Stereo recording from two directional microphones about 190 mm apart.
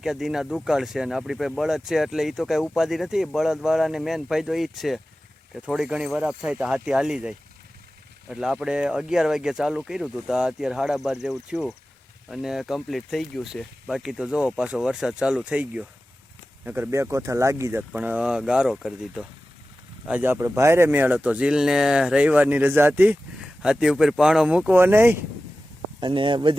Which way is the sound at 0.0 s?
Centre (ahead or behind).